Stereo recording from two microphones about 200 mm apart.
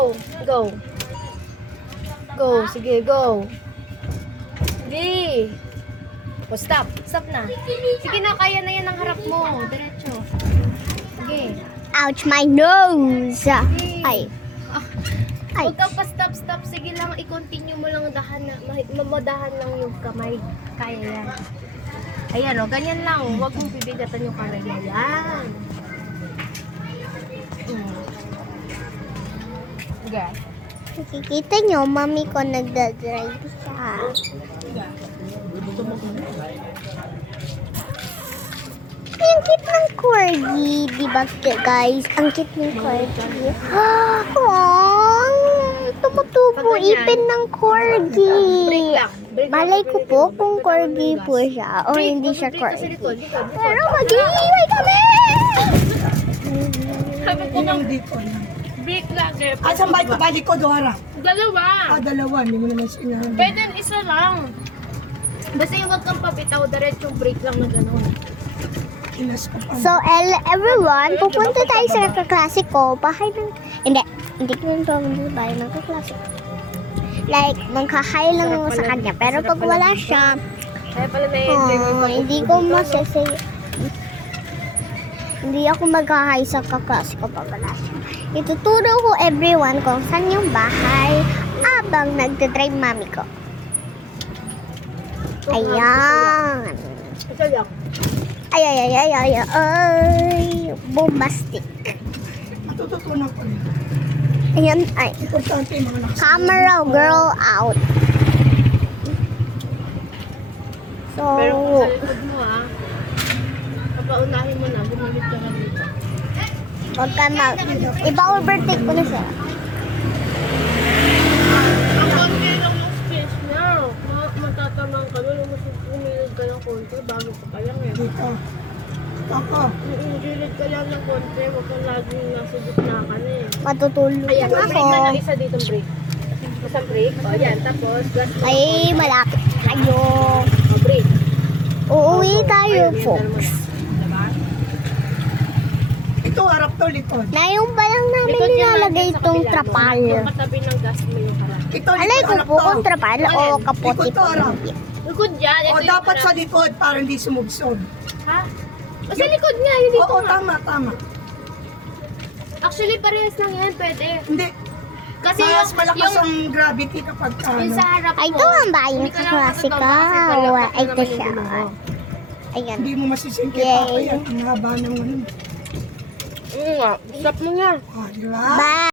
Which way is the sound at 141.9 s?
10° right (ahead or behind).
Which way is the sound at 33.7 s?
15° right (ahead or behind).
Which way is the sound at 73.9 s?
25° right (ahead or behind).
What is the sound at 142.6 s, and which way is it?
A child's voice, 35° right (ahead or behind).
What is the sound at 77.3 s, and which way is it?
A child's voice, 5° right (ahead or behind).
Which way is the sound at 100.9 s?
10° right (ahead or behind).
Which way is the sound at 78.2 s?
20° right (ahead or behind).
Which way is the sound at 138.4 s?
25° right (ahead or behind).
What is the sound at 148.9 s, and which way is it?
Speech, 15° right (ahead or behind).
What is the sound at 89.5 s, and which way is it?
A child's voice, 15° right (ahead or behind).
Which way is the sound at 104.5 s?
5° right (ahead or behind).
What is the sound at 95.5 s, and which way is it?
A child's voice, 10° right (ahead or behind).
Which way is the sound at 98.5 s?
5° left (ahead or behind).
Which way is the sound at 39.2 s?
5° left (ahead or behind).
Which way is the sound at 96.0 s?
Centre (ahead or behind).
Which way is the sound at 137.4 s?
55° right (ahead or behind).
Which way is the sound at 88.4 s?
25° right (ahead or behind).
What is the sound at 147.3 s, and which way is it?
A child's voice, 30° right (ahead or behind).